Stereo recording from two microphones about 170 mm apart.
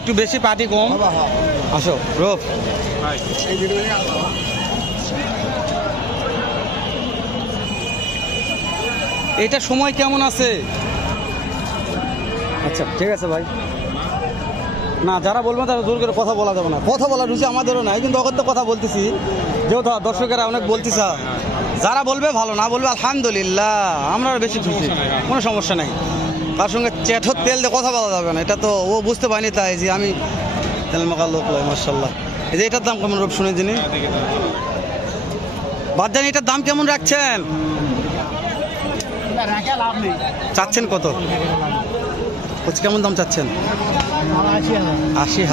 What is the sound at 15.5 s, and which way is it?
A man's voice, 15° right (ahead or behind).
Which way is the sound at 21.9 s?
5° left (ahead or behind).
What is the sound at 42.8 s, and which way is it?
Speech, 30° right (ahead or behind).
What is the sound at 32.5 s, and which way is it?
A man's voice, centre (ahead or behind).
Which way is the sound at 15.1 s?
25° right (ahead or behind).